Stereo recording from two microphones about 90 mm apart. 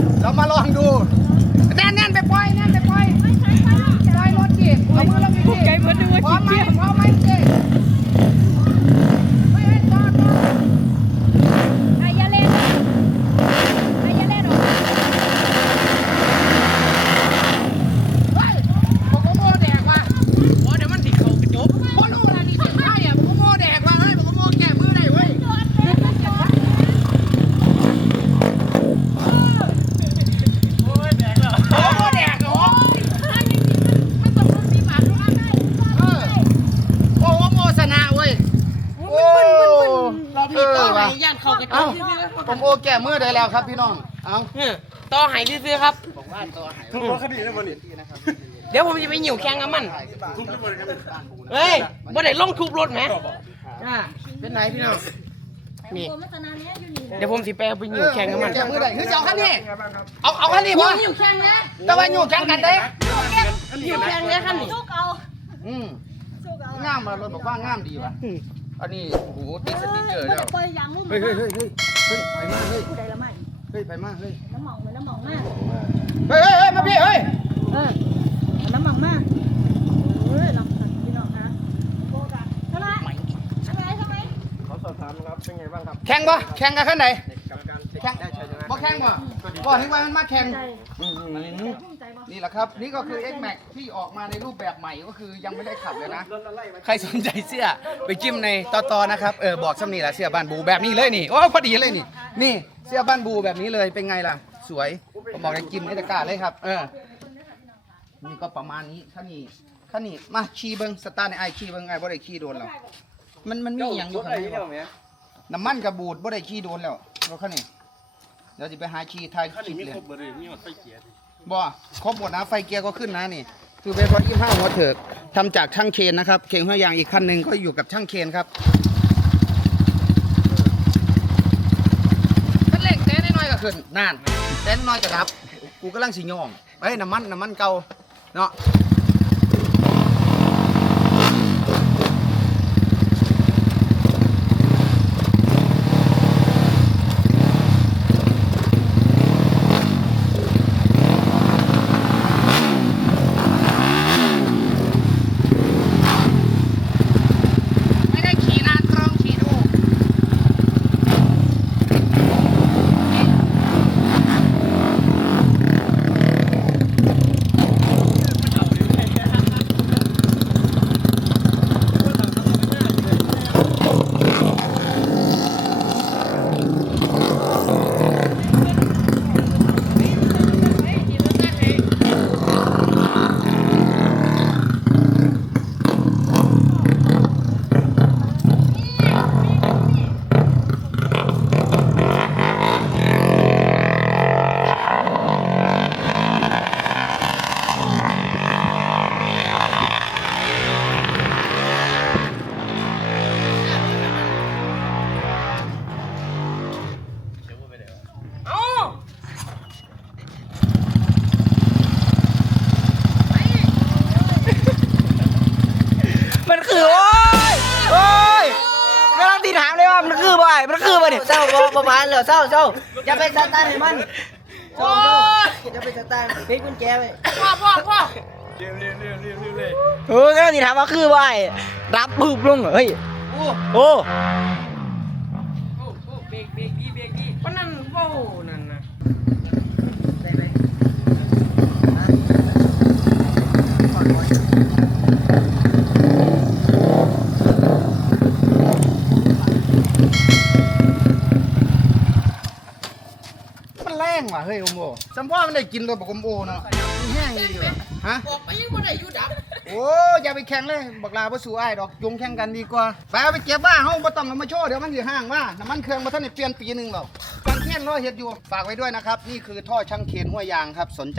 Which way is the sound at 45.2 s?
5° right (ahead or behind).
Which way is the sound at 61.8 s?
10° right (ahead or behind).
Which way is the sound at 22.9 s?
35° left (ahead or behind).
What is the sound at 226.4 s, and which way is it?
A woman's voice, 40° right (ahead or behind).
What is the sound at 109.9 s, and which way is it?
Speech, centre (ahead or behind).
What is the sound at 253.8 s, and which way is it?
Speech, centre (ahead or behind).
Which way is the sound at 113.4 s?
5° left (ahead or behind).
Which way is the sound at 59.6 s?
25° left (ahead or behind).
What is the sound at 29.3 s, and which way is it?
Music, 40° left (ahead or behind).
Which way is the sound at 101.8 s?
40° left (ahead or behind).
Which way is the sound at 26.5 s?
5° left (ahead or behind).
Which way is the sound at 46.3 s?
20° right (ahead or behind).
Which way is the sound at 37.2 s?
10° right (ahead or behind).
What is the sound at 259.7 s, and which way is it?
Speech, centre (ahead or behind).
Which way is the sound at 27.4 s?
15° left (ahead or behind).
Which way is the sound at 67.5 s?
Centre (ahead or behind).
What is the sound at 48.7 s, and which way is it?
A man's voice, 20° right (ahead or behind).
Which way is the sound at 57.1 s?
5° left (ahead or behind).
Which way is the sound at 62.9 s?
Centre (ahead or behind).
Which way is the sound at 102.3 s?
20° left (ahead or behind).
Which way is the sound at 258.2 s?
40° left (ahead or behind).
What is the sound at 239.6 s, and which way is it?
Vehicle, 40° left (ahead or behind).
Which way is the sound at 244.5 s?
5° right (ahead or behind).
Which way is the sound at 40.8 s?
40° left (ahead or behind).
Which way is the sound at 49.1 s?
Centre (ahead or behind).